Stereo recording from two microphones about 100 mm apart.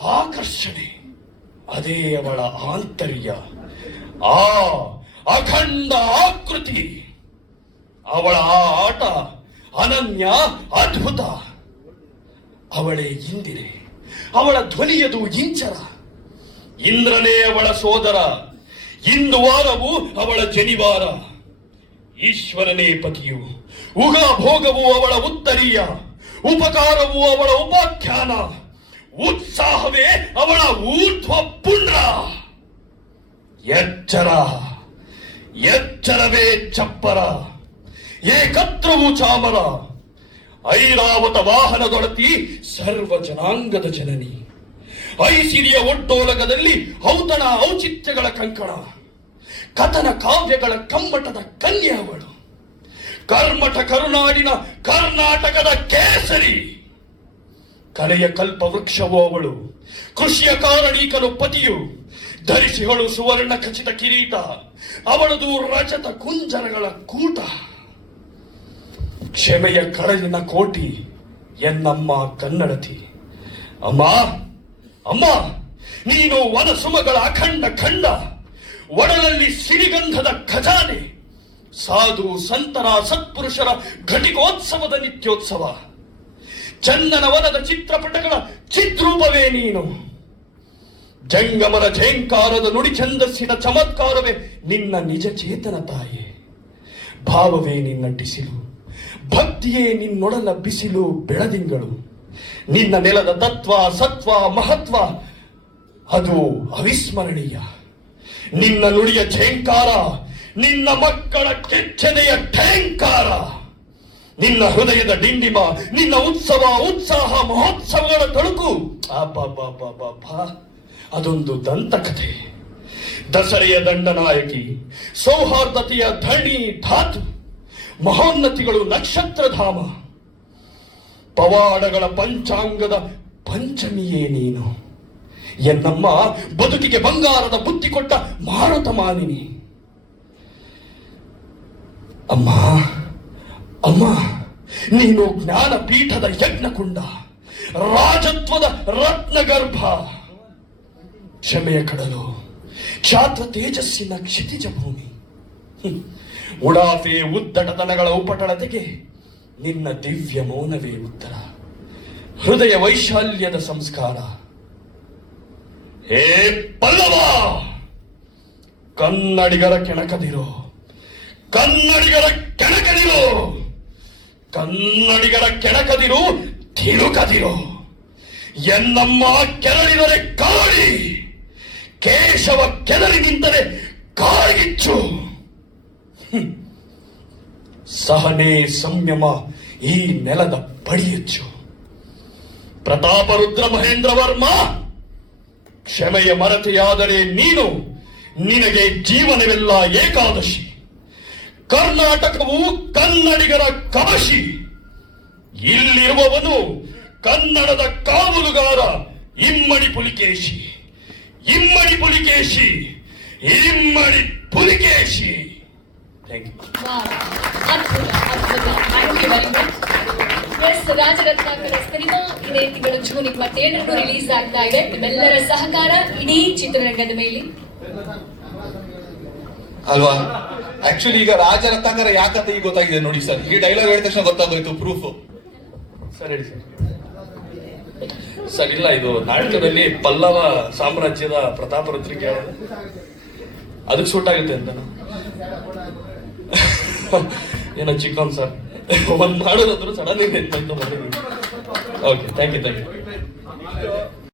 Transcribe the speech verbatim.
ಆಕರ್ಷಣೆ, ಅದೇ ಅವಳ ಆಂತರ್ಯ, ಆ ಅಖಂಡ ಆಕೃತಿ. ಅವಳ ಆ ಆಟ ಅನನ್ಯ, ಅದ್ಭುತ. ಅವಳೇ ಇಂದಿರೆ, ಅವಳ ಧ್ವನಿಯದು ಇಂಚರ. ಇಂದ್ರನೇ ಅವಳ ಸೋದರ, ಇಂದು ವಾರವು ಅವಳ ಜನಿವಾರ. ಈಶ್ವರನೇ ಪತಿಯು, ಉಗಾಭೋಗವು ಅವಳ ಉತ್ತರೀಯ, ಉಪಕಾರವು ಅವಳ ಉಪಾಖ್ಯಾನ, ಉತ್ಸಾಹವೇ ಅವಳ ಊರ್ಧ್ವ ಪುಂಡ್ರ. ಎಚ್ಚರ, ಎಚ್ಚರವೇ ಚಪ್ಪರ, ಏಕತ್ರವು ಚಾಮರ. ಐರಾವತ ವಾಹನದೊಡತಿ ಸರ್ವ ಜನಾಂಗದ ಜನನಿ. ಐಸಿರಿಯ ಒಡ್ಡೋಲಗದಲ್ಲಿ ಔತಣ ಔಚಿತ್ಯಗಳ ಕಂಕಣ, ಕಥನ ಕಾವ್ಯಗಳ ಕಮ್ಮಟದ ಕನ್ಯೆ ಅವಳು. ಕರ್ಮಠ ಕರುನಾಡಿನ ಕರ್ನಾಟಕದ ಕೇಸರಿ. ಕಲೆಯ ಕಲ್ಪ ವೃಕ್ಷವೂ ಅವಳು, ಕೃಷಿಯ ಕಾರಣೀಕನು ಪತಿಯು. ಧರಿಸಿಗಳು ಸುವರ್ಣ ಖಚಿತ ಕಿರೀಟ, ಅವಳದು ರಜತ ಕುಂಜರಗಳ ಕೂಟ. ಕ್ಷಮೆಯ ಕಡಲಿನ ಕೋಟಿ ಎನ್ನಮ್ಮ ಕನ್ನಡತಿ. ಅಮ್ಮ, ಅಮ್ಮ, ನೀನು ವನಸುಮಗಳ ಅಖಂಡ ಖಂಡ, ಒಡಲಲ್ಲಿ ಸಿರಿಗಂಧದ ಖಜಾನೆ. ಸಾಧು ಸಂತರ ಸತ್ಪುರುಷರ ಘಟಿಕೋತ್ಸವದ ನಿತ್ಯೋತ್ಸವ. ಚಂದನವನದ ಚಿತ್ರಪಟಗಳ ಚಿದ್ರೂಪವೇ ನೀನು. ಜಂಗಮರ ಝೇಂಕಾರದ ನುಡಿ ಛಂದಸ್ಸಿನ ಚಮತ್ಕಾರವೇ ನಿನ್ನ ನಿಜ ಚೇತನ ತಾಯಿ. ಭಾವವೇ ನಿನ್ನ ಟಿಸಿಲು, ಭಕ್ತಿಯೇ ನಿನ್ನೊಡಲ ಬಿಸಿಲು ಬೆಳದಿಂಗಳು. ನಿನ್ನ ನೆಲದ ತತ್ವ ಸತ್ವ ಮಹತ್ವ ಅದು ಅವಿಸ್ಮರಣೀಯ. ನಿನ್ನ ನುಡಿಯ ಝೇಂಕಾರ, ನಿನ್ನ ಮಕ್ಕಳ ಕೆಚ್ಚೆದೆಯ ಠೇಂಕಾರ. ನಿನ್ನ ಹೃದಯದ ಡಿಂಡಿಮ, ನಿನ್ನ ಉತ್ಸವ ಉತ್ಸಾಹ ಮಹೋತ್ಸವಗಳ ತಳುಕು. ಅಬ್ಬಬ್ಬಬ್ಬಬ್ಬ, ಅದೊಂದು ದಂತಕಥೆ. ದಸರೆಯ ದಂಡನಾಯಕಿ, ಸೌಹಾರ್ದತೆಯ ಧಣಿ ಧಾತು. ಮಹೋನ್ನತಿಗಳು ನಕ್ಷತ್ರಧಾಮ. ಪವಾಡಗಳ ಪಂಚಾಂಗದ ಪಂಚಮಿಯೇ ನೀನು. ಎನ್ನಮ್ಮ ಬದುಕಿಗೆ ಬಂಗಾರದ ಬುದ್ಧಿ ಕೊಟ್ಟ ಮಾರುತ ಮಾನಿನಿ. ಅಮ್ಮ, ಅಮ್ಮ, ನೀನು ಜ್ಞಾನ ಪೀಠದ ಯಜ್ಞಕುಂಡ, ರಾಜತ್ವದ ರತ್ನಗರ್ಭ. ಕ್ಷಮೆಯ ಕಡಲು, ಕ್ಷಾತ್ರ ತೇಜಸ್ಸಿನ ಕ್ಷಿತಿಜ ಭೂಮಿ. ಉಡಾಫೆ ಉದ್ದಟತನಗಳ ಉಪಟಳತೆಗೆ ನಿನ್ನ ದಿವ್ಯ ಮೌನವೇ ಉತ್ತರ. ಹೃದಯ ವೈಶಾಲ್ಯದ ಸಂಸ್ಕಾರ. ಹೇ ಪಲ್ಲವ, ಕನ್ನಡಿಗರ ಕೆಣಕದಿರೋ, ಕನ್ನಡಿಗರ ಕೆಣಕದಿರೋ, ಕನ್ನಡಿಗರ ಕೆಣಕದಿರು, ತಿರುಕದಿರೋ. ಎನ್ನಮ್ಮ ಕೆರಳಿದರೆ ಕಾಳಿ, ಕೇಶವ ಕೆದರಿ ನಿಂತರೆ ಕಾಳಿಗಿಚ್ಚು. ಸಹನೆ ಸಂಯಮ ಈ ನೆಲದ ಪಡಿಯಚ್ಚು. ಪ್ರತಾಪರುದ್ರ ಮಹೇಂದ್ರ ವರ್ಮ, ಕ್ಷಮೆಯ ಮರತೆಯಾದರೆ ನೀನು, ನಿನಗೆ ಜೀವನವೆಲ್ಲ ಏಕಾದಶಿ. ಕರ್ನಾಟಕವು ಕನ್ನಡಿಗರ ಕವಶಿ. ಇಲ್ಲಿರುವವನು ಕನ್ನಡದ ಕಾವಲುಗಾರ ಇಮ್ಮಡಿ ಪುಲಿಕೇಶಿ. ಇಮ್ಮಡಿ ಪುಲಿಕೇಶಿ, ಇಮ್ಮಡಿ Pulakeshi. Thank you. Wow. Absolutely, absolutely. Thank you very much. Yes, Rajaratnakar cinema ಇದೇ ತಿಂಗಳು ಜೂನ್ ಇಪ್ಪತ್ತೇಳರಂದು ರಿಲೀಸ್ ಆಗ್ತಾ ಇದೆ. ನಿಮ್ಮೆಲ್ಲರ ಸಹಕಾರ ಇಡೀ ಚಿತ್ರರಂಗದ ಮೇಲೆ ಅಲ್ವಾ? ಆಕ್ಚುಲಿ ಈಗ ರಾಜರತ್ನಾಕರ ಯಾಕಂತ ಈಗ ಗೊತ್ತಾಗಿದೆ ನೋಡಿ ಸರ್. ಈ ಡೈಲಾಗ್ ಹೇಳಿದ ತಕ್ಷಣ ಗೊತ್ತಾಗೋಯ್ತು ಪ್ರೂಫ್. ಸರ್ ಹೇಳಿ ಸರ್. ಸರ್ ಇಲ್ಲ, ಇದು ನಾಟಕದಲ್ಲಿ ಪಲ್ಲವ ಸಾಮ್ರಾಜ್ಯದ ಪ್ರತಾಪರುದ್ರಿಗೆ ಅದಕ್ಕೆ ಸೂಟ್ ಆಗುತ್ತೆ ಅಂತ ಏನೋ ಚಿಕ್ಕನ್ ಸರ್ ಒಂದ್ ಮಾಡೋದಾದ್ರು ಸಡನ್ ಆಗಿ okay thank you thank you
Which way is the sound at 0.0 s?
45° right (ahead or behind).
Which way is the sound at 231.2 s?
55° right (ahead or behind).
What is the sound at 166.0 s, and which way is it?
A man's voice, 50° right (ahead or behind).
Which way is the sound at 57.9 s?
45° right (ahead or behind).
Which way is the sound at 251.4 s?
55° right (ahead or behind).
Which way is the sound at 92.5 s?
45° right (ahead or behind).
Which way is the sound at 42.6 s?
70° right (ahead or behind).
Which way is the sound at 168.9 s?
50° right (ahead or behind).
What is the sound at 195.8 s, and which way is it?
A man's voice, 45° right (ahead or behind).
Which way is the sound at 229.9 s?
55° right (ahead or behind).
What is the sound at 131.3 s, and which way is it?
Music, 45° right (ahead or behind).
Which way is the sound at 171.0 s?
45° right (ahead or behind).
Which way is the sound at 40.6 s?
45° right (ahead or behind).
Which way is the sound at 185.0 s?
50° right (ahead or behind).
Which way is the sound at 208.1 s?
45° right (ahead or behind).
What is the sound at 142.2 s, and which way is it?
Speech, 50° right (ahead or behind).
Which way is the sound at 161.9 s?
45° right (ahead or behind).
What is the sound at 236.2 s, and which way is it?
A man's voice, 60° right (ahead or behind).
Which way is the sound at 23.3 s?
60° right (ahead or behind).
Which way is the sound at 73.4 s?
50° right (ahead or behind).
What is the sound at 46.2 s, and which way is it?
Speech, 55° right (ahead or behind).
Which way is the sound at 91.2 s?
45° right (ahead or behind).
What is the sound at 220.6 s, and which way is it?
A woman's voice, 50° right (ahead or behind).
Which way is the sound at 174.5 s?
45° right (ahead or behind).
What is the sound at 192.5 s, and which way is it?
A man's voice, 45° right (ahead or behind).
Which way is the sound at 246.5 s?
55° right (ahead or behind).